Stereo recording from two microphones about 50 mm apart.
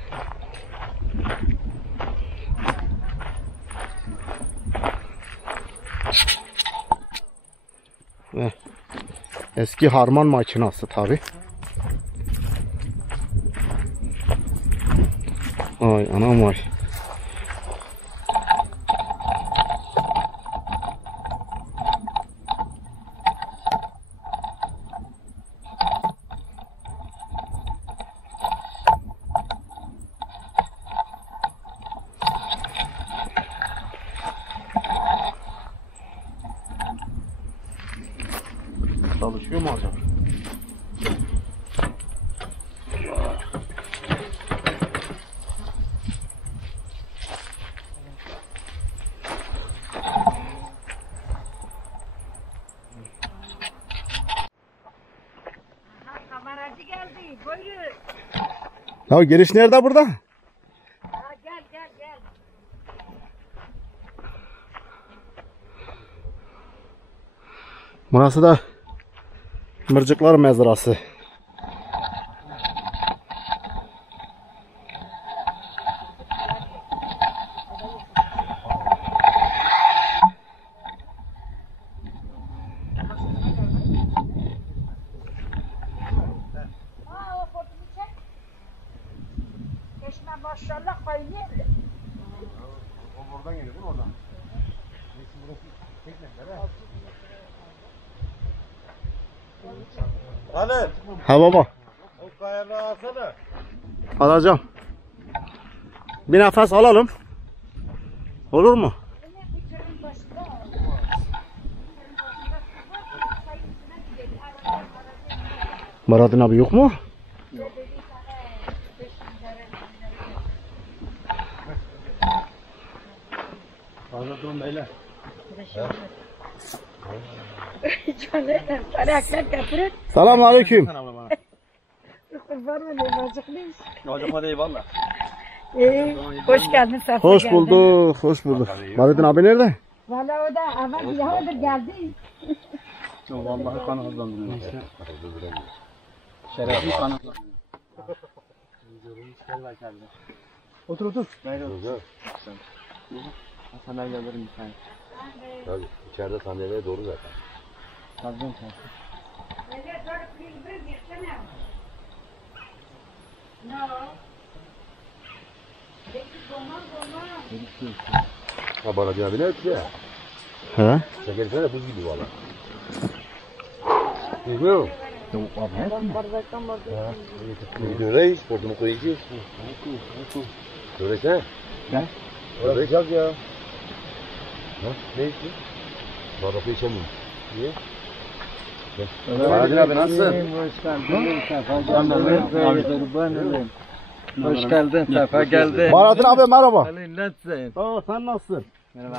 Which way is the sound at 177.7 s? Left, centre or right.
Right.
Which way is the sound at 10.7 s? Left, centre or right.
Centre.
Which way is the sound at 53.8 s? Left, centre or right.
Left.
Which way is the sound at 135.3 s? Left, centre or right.
Left.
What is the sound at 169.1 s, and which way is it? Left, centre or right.
Speech, right.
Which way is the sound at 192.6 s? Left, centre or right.
Right.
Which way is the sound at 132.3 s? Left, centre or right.
Left.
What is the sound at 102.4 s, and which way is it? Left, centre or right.
Speech, left.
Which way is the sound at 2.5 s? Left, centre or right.
Centre.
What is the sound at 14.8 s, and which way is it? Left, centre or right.
Clip-clop, centre.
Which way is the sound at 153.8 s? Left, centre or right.
Right.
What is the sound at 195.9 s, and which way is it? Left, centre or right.
A man's voice, right.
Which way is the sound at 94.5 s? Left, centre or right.
Left.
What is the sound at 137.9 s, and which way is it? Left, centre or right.
Speech, right.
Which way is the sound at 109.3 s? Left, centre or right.
Left.